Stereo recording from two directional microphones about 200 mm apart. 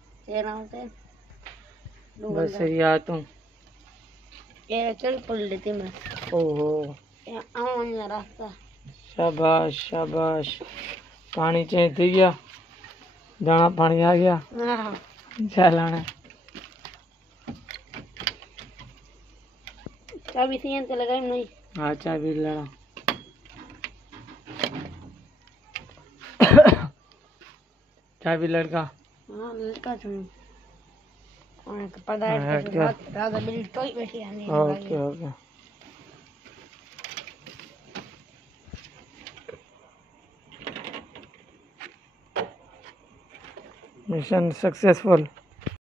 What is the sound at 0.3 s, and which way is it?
A woman's voice, 20° right (ahead or behind).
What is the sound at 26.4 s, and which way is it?
Cough, 10° left (ahead or behind).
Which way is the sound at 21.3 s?
15° left (ahead or behind).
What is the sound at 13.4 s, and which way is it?
Speech, 30° left (ahead or behind).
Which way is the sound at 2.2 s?
10° right (ahead or behind).